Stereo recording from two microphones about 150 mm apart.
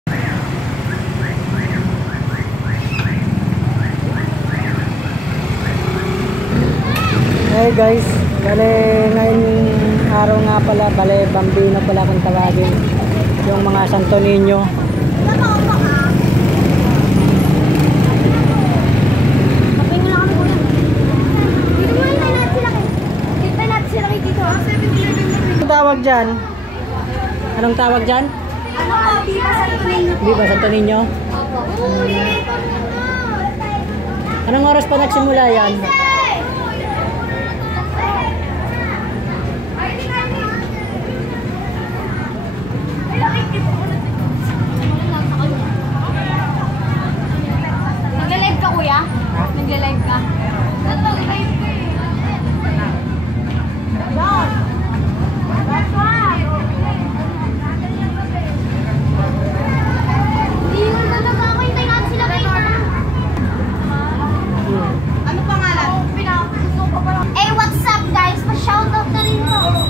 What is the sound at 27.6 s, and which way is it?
A woman's voice, 45° right (ahead or behind).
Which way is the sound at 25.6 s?
25° right (ahead or behind).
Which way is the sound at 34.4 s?
60° right (ahead or behind).